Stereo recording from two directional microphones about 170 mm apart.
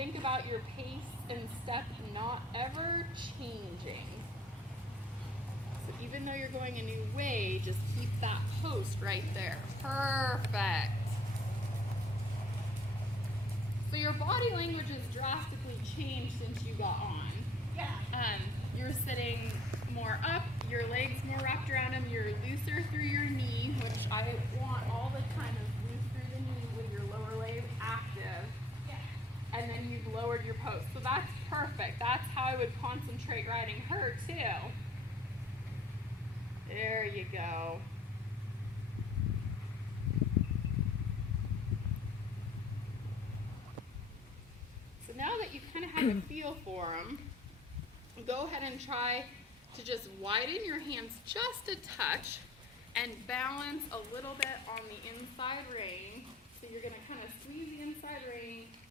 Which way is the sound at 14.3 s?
40° left (ahead or behind).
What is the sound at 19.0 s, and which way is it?
A woman's voice, 45° left (ahead or behind).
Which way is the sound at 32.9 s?
35° right (ahead or behind).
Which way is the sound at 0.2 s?
30° right (ahead or behind).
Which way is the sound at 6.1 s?
50° right (ahead or behind).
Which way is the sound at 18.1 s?
55° left (ahead or behind).